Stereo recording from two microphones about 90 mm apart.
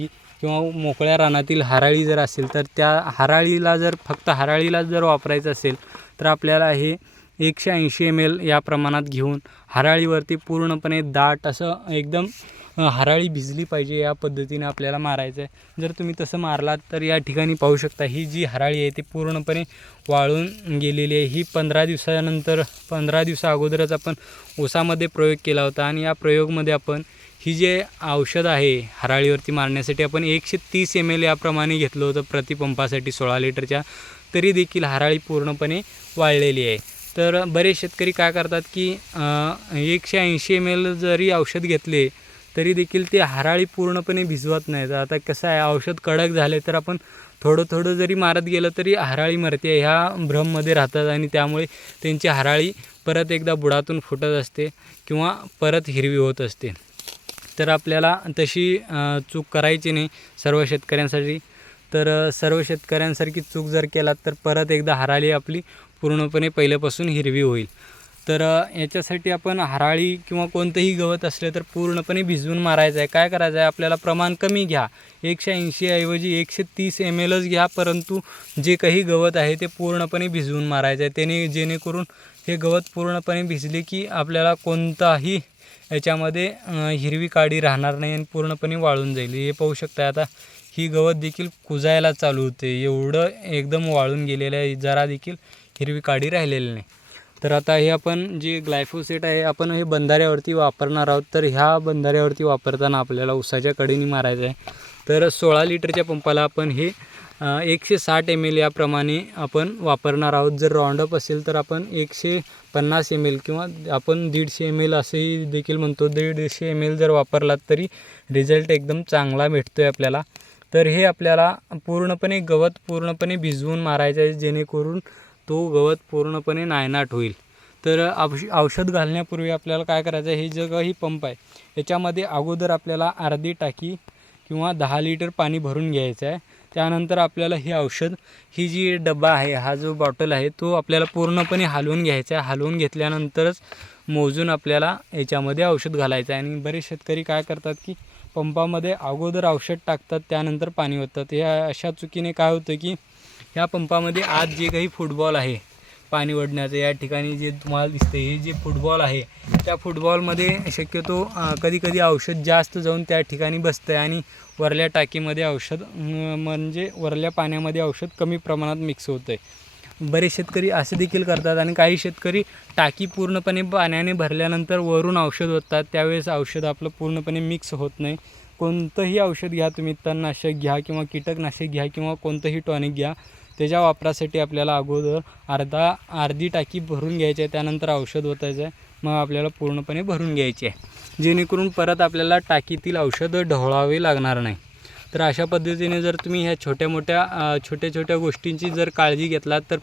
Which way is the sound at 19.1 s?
10° left (ahead or behind).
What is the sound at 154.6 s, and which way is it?
Speech, centre (ahead or behind).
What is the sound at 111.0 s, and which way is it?
Speech, 40° right (ahead or behind).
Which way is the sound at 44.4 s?
30° right (ahead or behind).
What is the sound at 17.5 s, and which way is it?
Speech, 40° right (ahead or behind).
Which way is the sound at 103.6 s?
45° right (ahead or behind).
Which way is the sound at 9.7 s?
20° right (ahead or behind).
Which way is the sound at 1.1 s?
90° right.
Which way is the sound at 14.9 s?
25° right (ahead or behind).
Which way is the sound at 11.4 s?
65° right (ahead or behind).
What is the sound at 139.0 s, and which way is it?
Speech, 25° right (ahead or behind).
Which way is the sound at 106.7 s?
20° right (ahead or behind).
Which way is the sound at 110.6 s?
40° right (ahead or behind).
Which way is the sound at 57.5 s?
10° right (ahead or behind).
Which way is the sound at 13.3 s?
40° right (ahead or behind).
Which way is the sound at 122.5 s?
10° left (ahead or behind).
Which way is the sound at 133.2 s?
15° right (ahead or behind).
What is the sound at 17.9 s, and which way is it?
Speech, 15° right (ahead or behind).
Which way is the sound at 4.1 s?
10° right (ahead or behind).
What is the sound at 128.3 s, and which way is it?
Speech, 30° right (ahead or behind).